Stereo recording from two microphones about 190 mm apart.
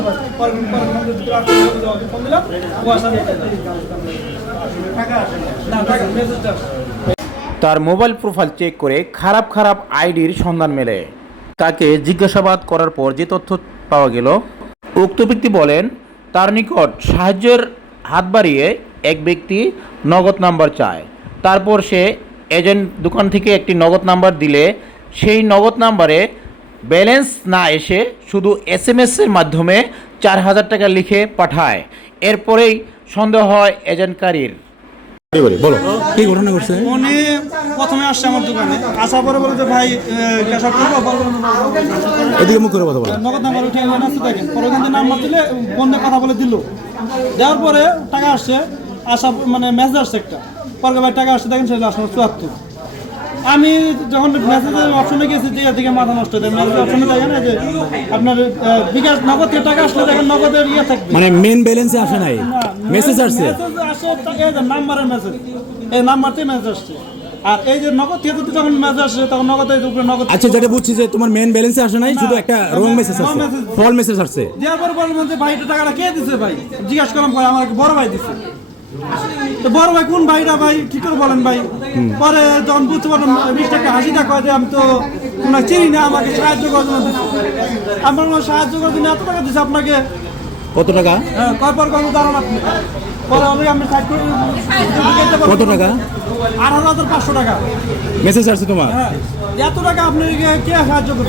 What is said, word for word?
তার mobile profile check করে খারাপ খারাপ আইডির সন্ধান মেলে। তাকে জিজ্ঞাসাবাদ করার পর যে তথ্য পাওয়া গেল, উক্ত ব্যক্তি বলেন তার নিকট সাহায্যের হাত বাড়িয়ে এক ব্যক্তি নগদ নাম্বার চায়। তারপর সে এজেন্ট দোকান থেকে একটি নগদ নাম্বার দিলে সেই নগদ নাম্বারে ব্যালেন্স না এসে শুধু এস এম এসের মাধ্যমে চার হাজার টাকা লিখে পাঠায়। এরপরেই সন্দেহ হয় এজেন্টকারীর। বলো কি ঘটনা ঘটছে? উনি প্রথমে আসছে আমার দোকানে, আসার পরে বলে যে ভাই ক্যাশ আউট করবো, এদিকে মুখ করে কথা বলো, নগদ নাম্বার উঠে আসতে থাকেন। পরে ওখান থেকে নাম্বার দিলে ফোনে কথা বলে দিল, দেওয়ার পরে টাকা আসছে, আসা মানে মেসেজ আসছে একটা, পরে ভাই টাকা আসছে দেখেন সেটা আসলে চুয়াত্তর। আমি যখন মেসেজের অপশনে গেছি যে এদিকে মাথা নষ্ট হয়ে যায়, মেসেজের অপশনে দেখেন যে আপনার বিকাশ নগদ থেকে টাকা আসলে দেখেন নগদের ইয়ে থাকবে, মানে মেন ব্যালেন্সে আসে নাই, মেসেজ আসছে, মেসেজ আসে টাকা এই যে নাম্বারের মেসেজ, এই নাম্বারতে মেসেজ আসছে। আর এই যে নগদ থেকে যদি যখন মেসেজ আসে তখন নগদের উপরে নগদ। আচ্ছা, যেটা বুঝছি যে তোমার মেন ব্যালেন্সে আসে নাই, শুধু একটা রং মেসেজ আসছে, ফল মেসেজ আসছে। দেওয়ার পর বললেন যে ভাই এটা টাকাটা কে দিছে? ভাই জিজ্ঞাসা করলাম, পরে আমার বড় ভাই দিছে। তো বড় ভাই কোন ভাইরা ভাই কি করে বলেন ভাই? পরে যখন বুঝতে পারলাম মিস্টারকে হাসিটা কয় যে আমি তো তোমার চিনি না, আমাকে সাহায্য করার জন্য দিচ্ছে, আমার সাহায্য করার জন্য এত টাকা দিচ্ছে আপনাকে। কত টাকা? হ্যাঁ, কয় পর কত দাঁড়ান আপনি? পরে অনেক আমি সাইড করে কত টাকা? আঠারো হাজার পাঁচশো টাকা মেসেজ আসছে তোমার। হ্যাঁ, এত টাকা আপনি কে সাহায্য করবে?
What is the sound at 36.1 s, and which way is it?
Speech, 70° left (ahead or behind).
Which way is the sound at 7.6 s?
25° right (ahead or behind).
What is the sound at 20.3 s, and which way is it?
Speech, 5° right (ahead or behind).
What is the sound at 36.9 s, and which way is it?
A man's voice, 20° left (ahead or behind).